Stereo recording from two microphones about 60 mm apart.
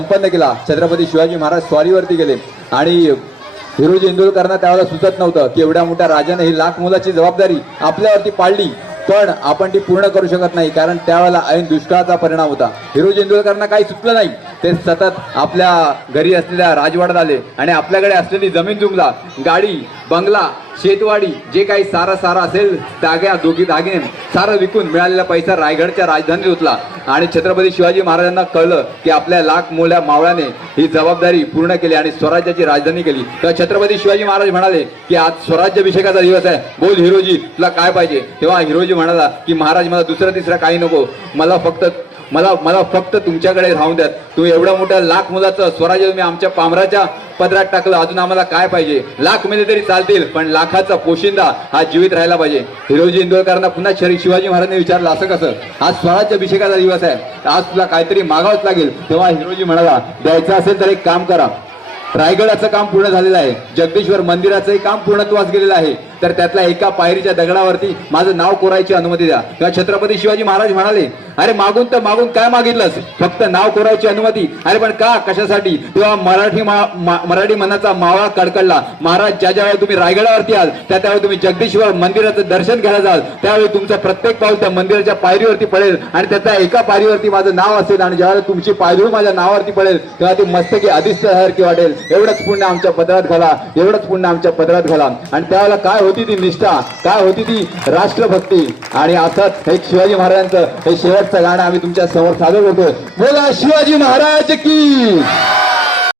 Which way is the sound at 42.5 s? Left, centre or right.
Right.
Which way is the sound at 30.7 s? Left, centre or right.
Right.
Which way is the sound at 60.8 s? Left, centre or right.
Right.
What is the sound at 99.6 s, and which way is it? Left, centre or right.
A man's voice, centre.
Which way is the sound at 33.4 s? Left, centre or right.
Right.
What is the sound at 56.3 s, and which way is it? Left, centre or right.
A man's voice, right.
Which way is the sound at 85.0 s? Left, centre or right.
Centre.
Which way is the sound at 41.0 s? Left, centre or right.
Right.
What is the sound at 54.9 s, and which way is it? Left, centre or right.
A man's voice, centre.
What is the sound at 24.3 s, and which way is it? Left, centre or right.
A man's voice, centre.